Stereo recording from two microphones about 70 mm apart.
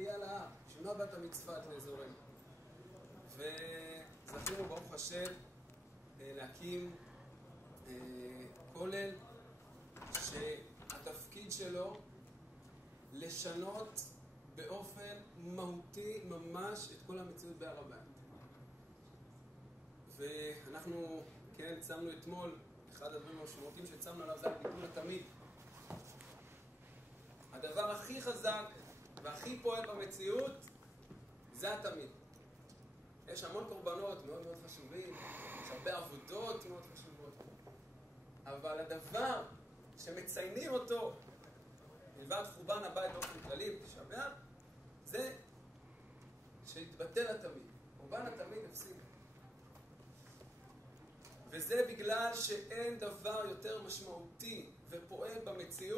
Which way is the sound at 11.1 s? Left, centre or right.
Right.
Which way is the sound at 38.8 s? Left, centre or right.
Right.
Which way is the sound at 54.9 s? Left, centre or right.
Right.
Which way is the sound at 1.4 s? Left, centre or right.
Left.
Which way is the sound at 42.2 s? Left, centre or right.
Right.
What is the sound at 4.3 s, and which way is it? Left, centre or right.
Speech, left.